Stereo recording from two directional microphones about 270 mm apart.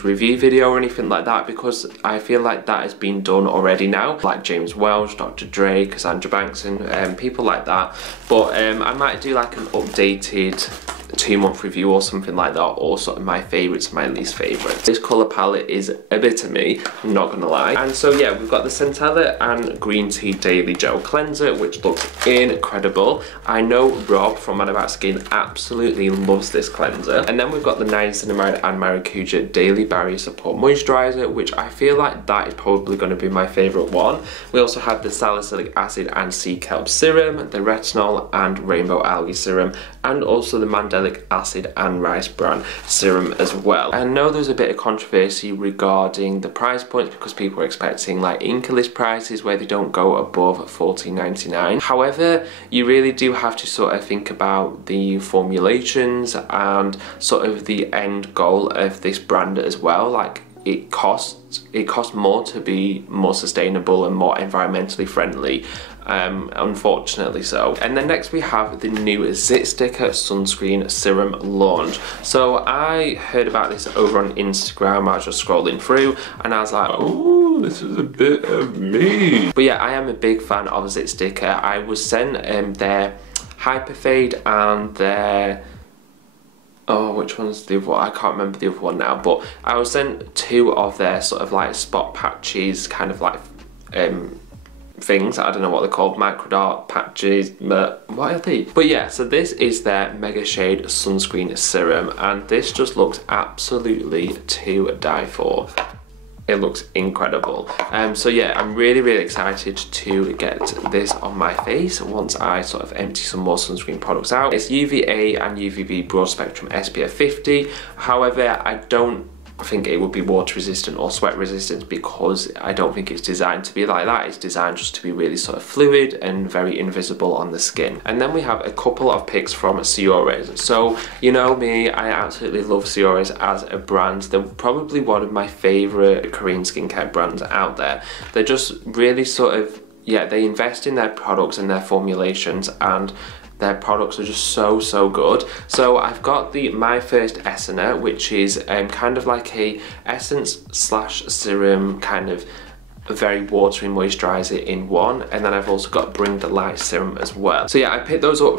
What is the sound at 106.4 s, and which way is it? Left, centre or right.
Speech, centre.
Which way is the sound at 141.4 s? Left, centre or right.
Right.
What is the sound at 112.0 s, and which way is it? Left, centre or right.
Chopping, right.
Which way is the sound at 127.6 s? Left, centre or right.
Centre.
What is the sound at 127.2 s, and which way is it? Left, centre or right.
Speech, right.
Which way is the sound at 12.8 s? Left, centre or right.
Right.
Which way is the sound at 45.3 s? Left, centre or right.
Centre.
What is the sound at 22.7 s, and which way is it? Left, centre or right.
Speech, centre.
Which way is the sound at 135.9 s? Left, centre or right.
Centre.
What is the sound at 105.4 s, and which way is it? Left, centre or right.
Chopping, right.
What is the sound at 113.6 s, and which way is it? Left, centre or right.
Speech, centre.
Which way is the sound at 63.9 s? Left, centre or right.
Right.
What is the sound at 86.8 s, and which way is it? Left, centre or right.
Speech, centre.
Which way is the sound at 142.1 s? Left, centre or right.
Centre.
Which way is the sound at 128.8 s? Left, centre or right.
Right.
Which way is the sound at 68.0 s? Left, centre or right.
Centre.